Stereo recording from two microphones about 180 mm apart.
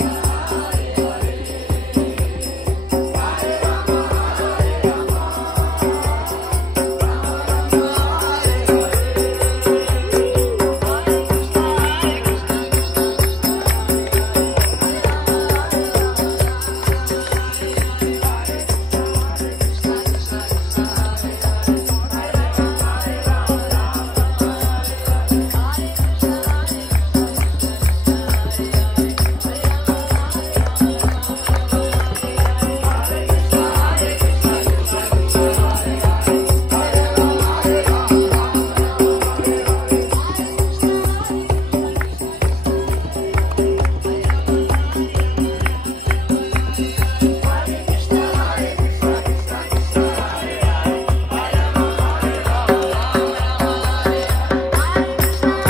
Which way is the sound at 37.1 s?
20° right (ahead or behind).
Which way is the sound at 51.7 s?
Centre (ahead or behind).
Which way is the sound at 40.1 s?
55° right (ahead or behind).